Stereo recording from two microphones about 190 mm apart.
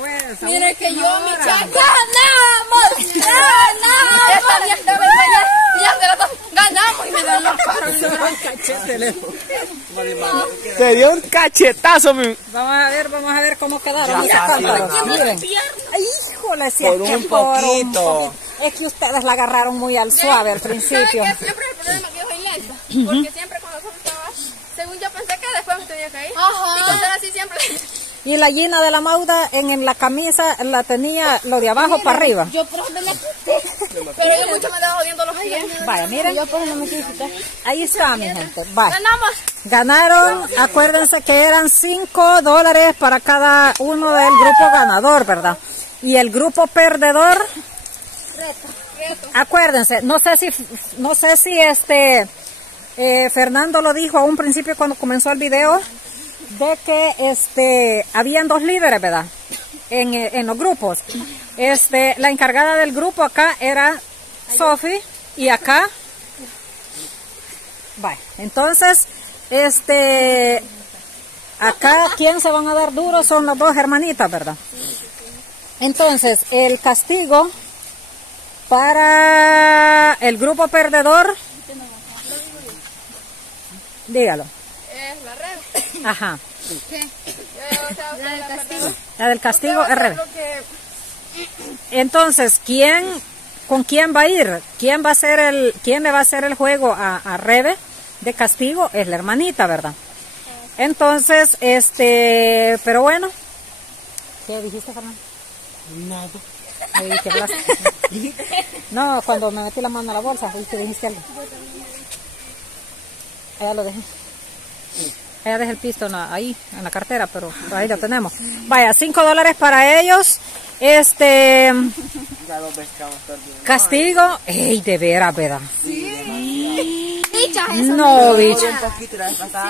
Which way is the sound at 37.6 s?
15° left (ahead or behind).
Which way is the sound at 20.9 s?
65° left (ahead or behind).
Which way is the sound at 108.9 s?
15° left (ahead or behind).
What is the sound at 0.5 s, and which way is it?
Speech, 30° left (ahead or behind).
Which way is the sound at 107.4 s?
10° left (ahead or behind).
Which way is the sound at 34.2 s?
30° right (ahead or behind).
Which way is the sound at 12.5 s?
65° left (ahead or behind).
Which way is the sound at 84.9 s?
Centre (ahead or behind).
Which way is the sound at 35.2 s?
Centre (ahead or behind).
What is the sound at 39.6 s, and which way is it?
Speech, 15° left (ahead or behind).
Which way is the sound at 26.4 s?
25° right (ahead or behind).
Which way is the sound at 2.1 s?
10° right (ahead or behind).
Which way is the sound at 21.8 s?
40° left (ahead or behind).